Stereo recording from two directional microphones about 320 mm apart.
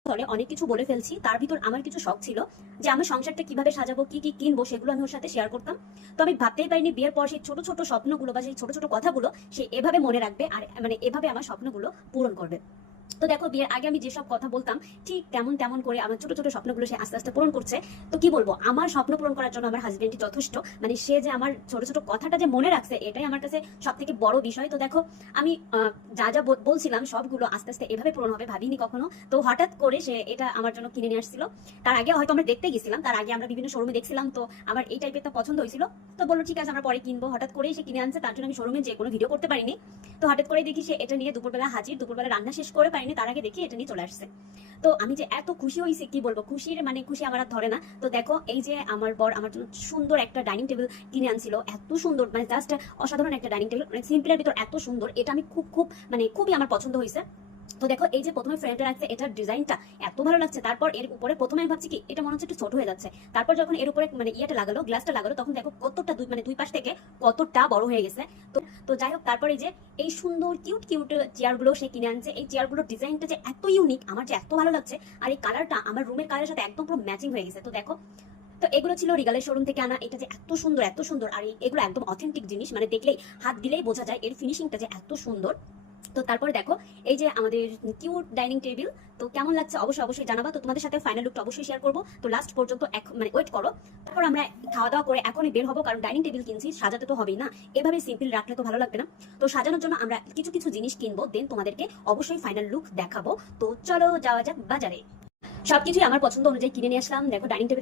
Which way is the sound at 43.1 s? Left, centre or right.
Centre.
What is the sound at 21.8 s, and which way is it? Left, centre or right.
A woman's voice, left.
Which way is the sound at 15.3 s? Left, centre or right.
Left.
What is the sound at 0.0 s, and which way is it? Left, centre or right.
A woman's voice, centre.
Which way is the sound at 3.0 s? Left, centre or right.
Left.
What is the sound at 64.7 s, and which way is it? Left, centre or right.
Speech, left.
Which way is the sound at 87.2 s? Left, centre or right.
Left.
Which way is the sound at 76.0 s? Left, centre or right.
Left.